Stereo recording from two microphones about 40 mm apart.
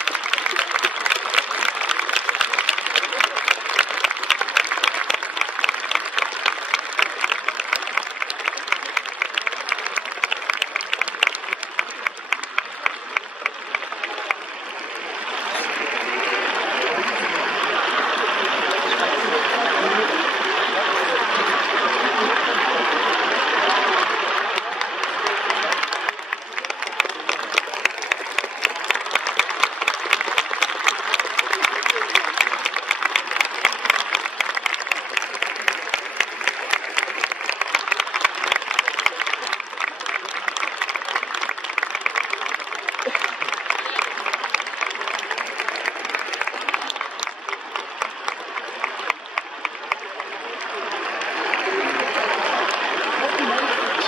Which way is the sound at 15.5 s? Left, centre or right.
Right.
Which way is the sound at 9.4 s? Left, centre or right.
Right.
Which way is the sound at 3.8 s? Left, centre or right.
Right.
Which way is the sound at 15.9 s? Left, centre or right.
Right.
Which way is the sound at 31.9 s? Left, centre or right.
Centre.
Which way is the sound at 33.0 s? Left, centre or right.
Centre.